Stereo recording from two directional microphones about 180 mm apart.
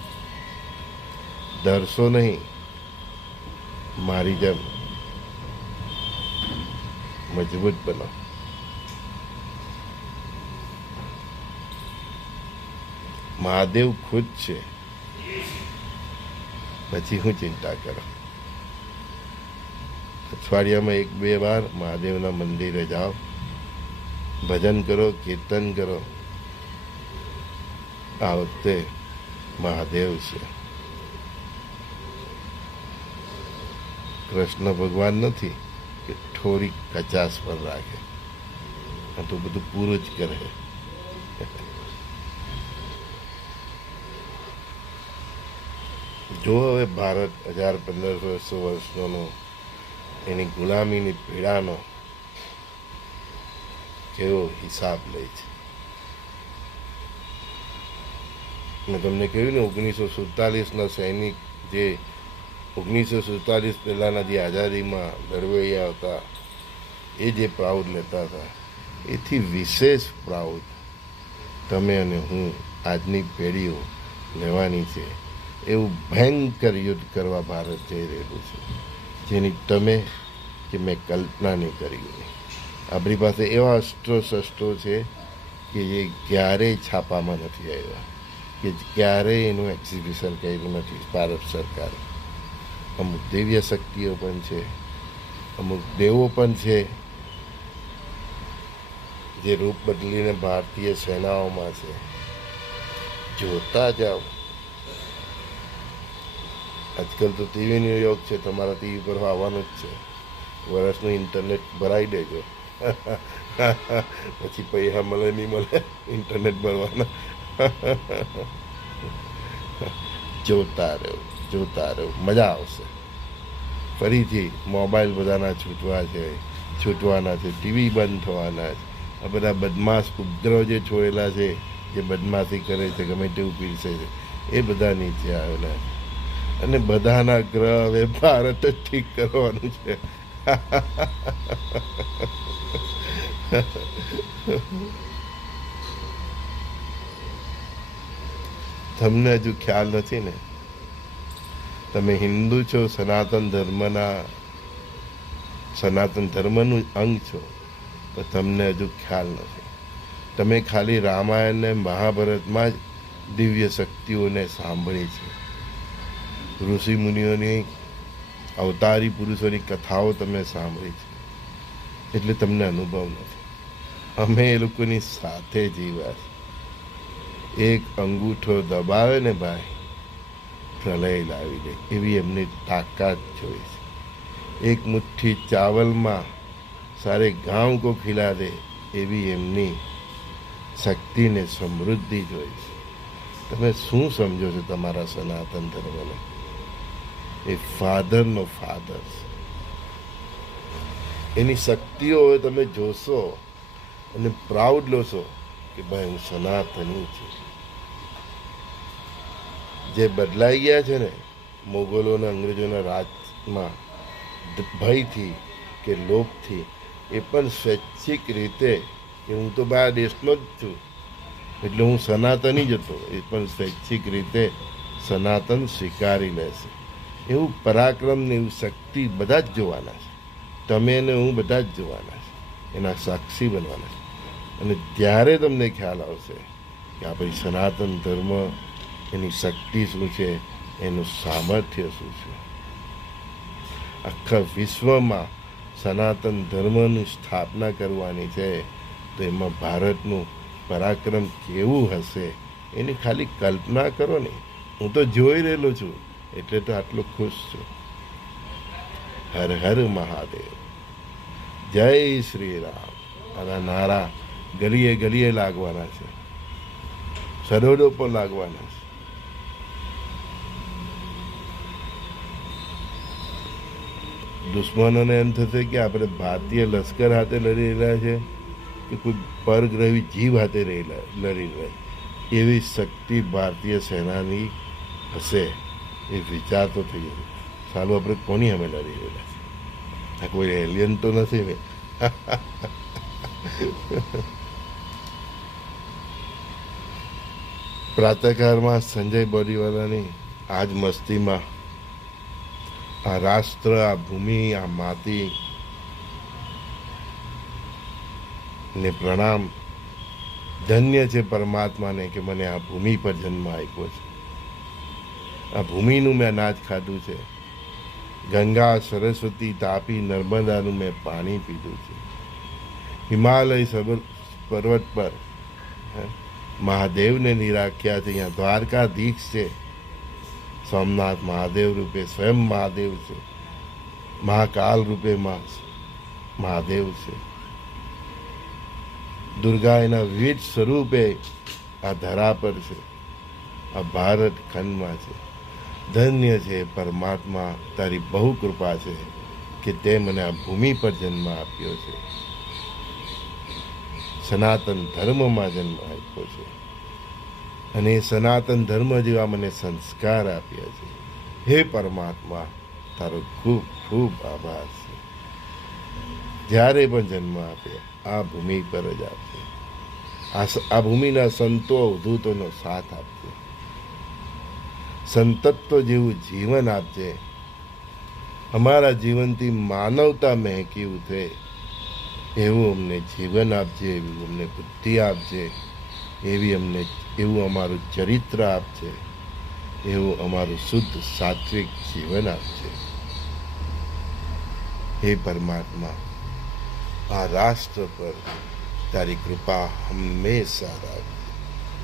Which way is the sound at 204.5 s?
15° right (ahead or behind).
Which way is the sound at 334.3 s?
20° right (ahead or behind).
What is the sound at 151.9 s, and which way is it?
Speech, 15° right (ahead or behind).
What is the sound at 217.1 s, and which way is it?
Speech, 20° right (ahead or behind).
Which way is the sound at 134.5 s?
15° right (ahead or behind).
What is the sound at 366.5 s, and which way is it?
Speech, 20° right (ahead or behind).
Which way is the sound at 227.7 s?
20° right (ahead or behind).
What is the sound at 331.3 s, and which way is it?
Speech, 20° right (ahead or behind).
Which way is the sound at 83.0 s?
20° right (ahead or behind).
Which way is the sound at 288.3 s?
15° right (ahead or behind).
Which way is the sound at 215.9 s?
20° right (ahead or behind).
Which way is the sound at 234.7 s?
20° right (ahead or behind).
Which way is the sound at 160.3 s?
15° right (ahead or behind).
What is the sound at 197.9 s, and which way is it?
Speech, 20° right (ahead or behind).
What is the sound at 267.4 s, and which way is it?
A man's voice, 20° right (ahead or behind).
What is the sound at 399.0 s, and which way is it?
Speech, 15° right (ahead or behind).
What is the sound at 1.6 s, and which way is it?
Speech, 15° right (ahead or behind).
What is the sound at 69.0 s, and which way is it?
Speech, 15° right (ahead or behind).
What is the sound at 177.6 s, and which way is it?
Speech, 15° right (ahead or behind).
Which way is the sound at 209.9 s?
20° right (ahead or behind).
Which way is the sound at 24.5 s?
20° right (ahead or behind).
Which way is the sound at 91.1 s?
20° right (ahead or behind).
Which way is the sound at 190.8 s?
20° right (ahead or behind).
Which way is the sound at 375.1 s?
20° right (ahead or behind).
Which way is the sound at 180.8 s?
15° right (ahead or behind).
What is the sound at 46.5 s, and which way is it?
Speech, 20° right (ahead or behind).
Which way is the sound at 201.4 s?
20° right (ahead or behind).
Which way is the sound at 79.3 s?
15° right (ahead or behind).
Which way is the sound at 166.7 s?
15° right (ahead or behind).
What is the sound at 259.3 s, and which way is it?
Speech, 20° right (ahead or behind).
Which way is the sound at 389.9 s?
25° right (ahead or behind).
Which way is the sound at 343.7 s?
20° right (ahead or behind).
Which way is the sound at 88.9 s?
15° right (ahead or behind).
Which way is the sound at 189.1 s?
20° right (ahead or behind).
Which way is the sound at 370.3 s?
25° right (ahead or behind).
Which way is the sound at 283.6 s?
20° right (ahead or behind).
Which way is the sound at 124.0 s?
20° right (ahead or behind).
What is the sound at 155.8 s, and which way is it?
Speech, 15° right (ahead or behind).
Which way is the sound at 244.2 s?
20° right (ahead or behind).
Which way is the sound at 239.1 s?
20° right (ahead or behind).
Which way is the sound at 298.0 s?
20° right (ahead or behind).